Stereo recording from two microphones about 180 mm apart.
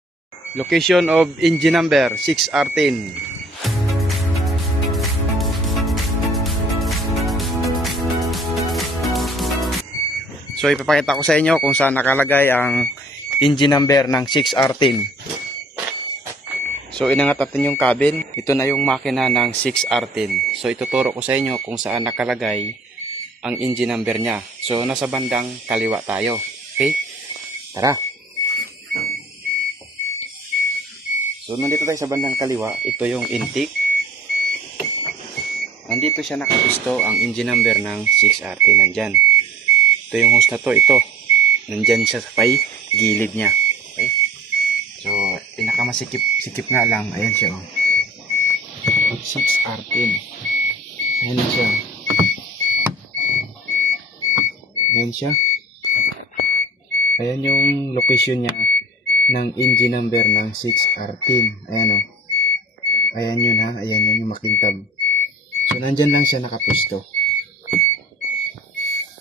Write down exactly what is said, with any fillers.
Location of engine number six R ten. So ipapakita ko sa inyo kung saan nakalagay ang engine number ng six R ten. So inangat natin yung cabin. Ito na yung makina ng six R ten. So ituturo ko sa inyo kung saan nakalagay ang engine number niya. So nasa bandang kaliwa tayo. Okay? Tara. So nandito tayo sa bandang kaliwa. Ito yung intake. Nandito siya nakapisto ang engine number ng six R ten. Nandyan. Ito yung hose na to, ito. Nandyan siya sa pay, gilid niya. Okay? So, pinakamasikip sikip nga lang. Ayan siya, oh. six R ten. Ayan siya. Ayan siya. Ayan yung location niya ng engine number ng six R ten. Ayan, oh. Ayan yun, ha. Ayan yun yung makintab. So, nandyan lang siya nakapusto.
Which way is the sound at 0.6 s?
Centre (ahead or behind).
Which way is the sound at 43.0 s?
10° left (ahead or behind).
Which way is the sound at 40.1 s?
Centre (ahead or behind).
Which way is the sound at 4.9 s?
Centre (ahead or behind).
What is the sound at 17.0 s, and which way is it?
Speech, 5° left (ahead or behind).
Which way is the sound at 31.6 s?
15° right (ahead or behind).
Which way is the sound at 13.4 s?
25° left (ahead or behind).